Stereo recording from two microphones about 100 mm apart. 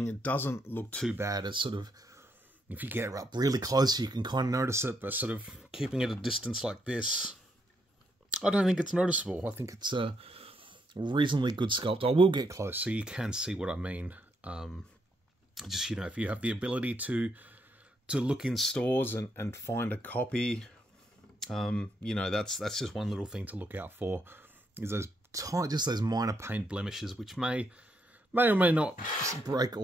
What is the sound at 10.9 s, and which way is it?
Speech, 50° right (ahead or behind).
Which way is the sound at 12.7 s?
15° right (ahead or behind).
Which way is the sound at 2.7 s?
20° right (ahead or behind).